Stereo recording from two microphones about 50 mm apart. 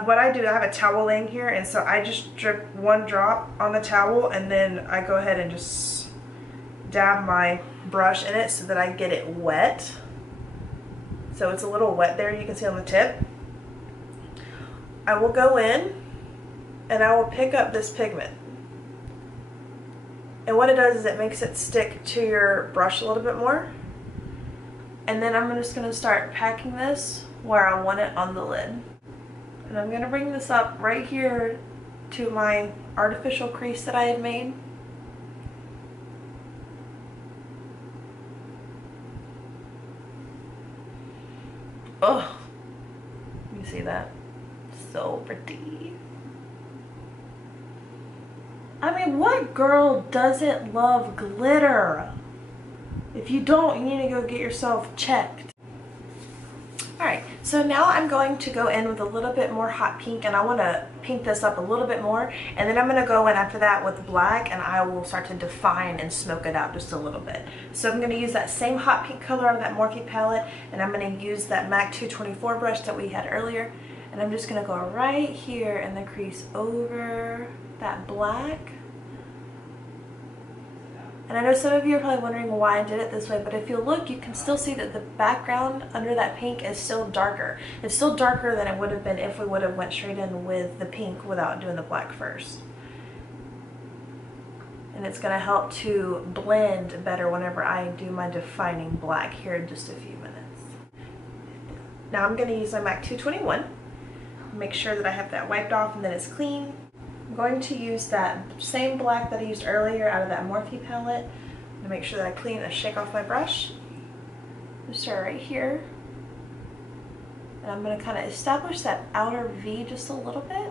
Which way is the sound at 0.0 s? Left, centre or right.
Centre.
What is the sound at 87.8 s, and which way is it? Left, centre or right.
Speech, centre.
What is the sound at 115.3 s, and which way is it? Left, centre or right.
A woman's voice, centre.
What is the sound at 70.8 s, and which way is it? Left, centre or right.
A woman's voice, centre.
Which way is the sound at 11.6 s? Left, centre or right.
Centre.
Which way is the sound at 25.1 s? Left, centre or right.
Centre.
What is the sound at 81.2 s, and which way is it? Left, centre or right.
Speech, centre.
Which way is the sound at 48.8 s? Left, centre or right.
Centre.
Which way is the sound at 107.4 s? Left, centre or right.
Right.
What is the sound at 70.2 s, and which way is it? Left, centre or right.
A woman's voice, right.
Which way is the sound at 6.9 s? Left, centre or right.
Centre.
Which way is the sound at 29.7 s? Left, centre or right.
Centre.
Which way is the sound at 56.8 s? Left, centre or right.
Centre.